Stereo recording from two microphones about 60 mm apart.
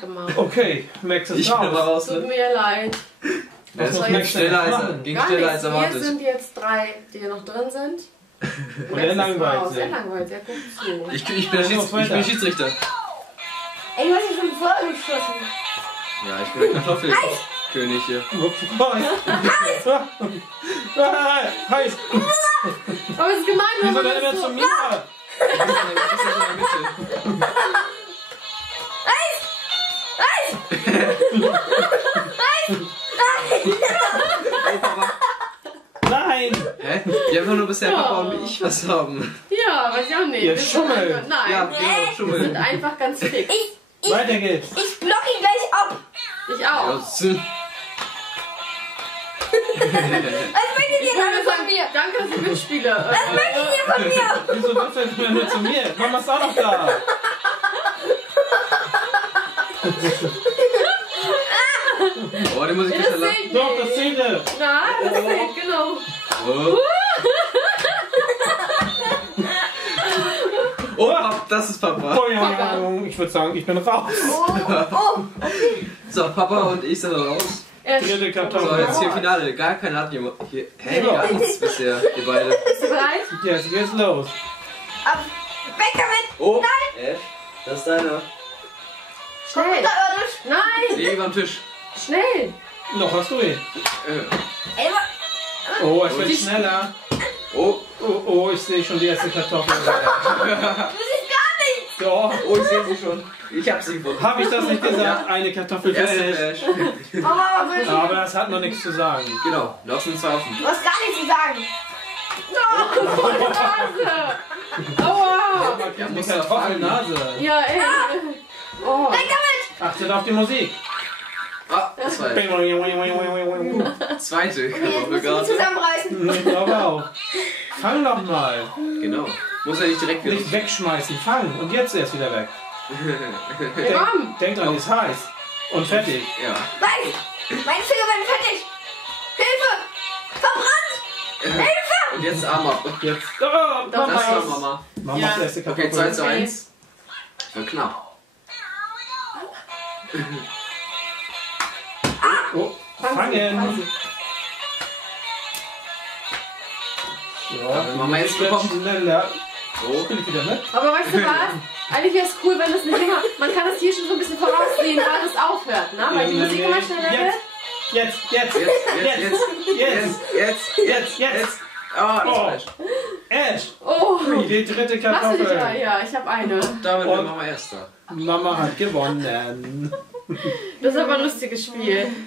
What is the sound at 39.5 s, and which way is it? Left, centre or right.
A woman's voice, right.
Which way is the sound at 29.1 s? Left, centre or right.
Left.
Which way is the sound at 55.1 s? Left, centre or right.
Right.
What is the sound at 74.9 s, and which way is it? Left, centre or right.
Speech, left.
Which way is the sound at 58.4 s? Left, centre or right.
Left.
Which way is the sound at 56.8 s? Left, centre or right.
Left.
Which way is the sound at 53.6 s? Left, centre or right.
Left.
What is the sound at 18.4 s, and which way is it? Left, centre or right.
Speech, right.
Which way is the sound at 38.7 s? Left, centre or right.
Centre.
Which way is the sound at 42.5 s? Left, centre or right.
Right.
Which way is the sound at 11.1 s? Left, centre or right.
Centre.